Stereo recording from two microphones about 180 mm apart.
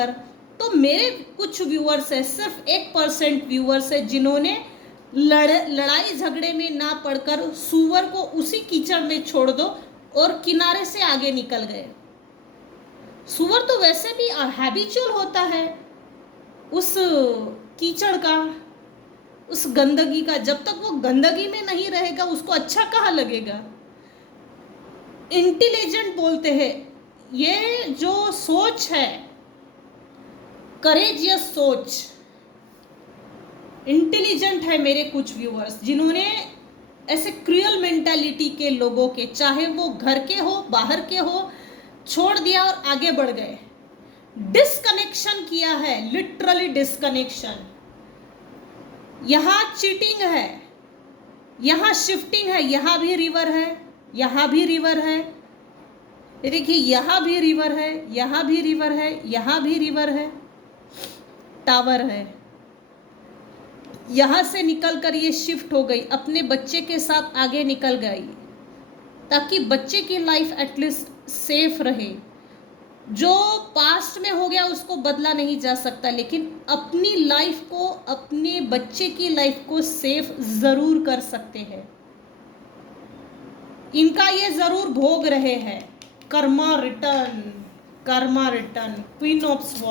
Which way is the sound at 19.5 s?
65° left (ahead or behind).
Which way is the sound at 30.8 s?
60° left (ahead or behind).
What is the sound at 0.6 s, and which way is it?
A woman's voice, 60° left (ahead or behind).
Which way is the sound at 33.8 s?
60° left (ahead or behind).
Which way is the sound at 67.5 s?
60° left (ahead or behind).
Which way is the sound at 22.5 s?
65° left (ahead or behind).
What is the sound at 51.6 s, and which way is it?
A woman's voice, 65° left (ahead or behind).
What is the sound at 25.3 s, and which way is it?
A woman's voice, 65° left (ahead or behind).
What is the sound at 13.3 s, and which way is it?
A woman's voice, 60° left (ahead or behind).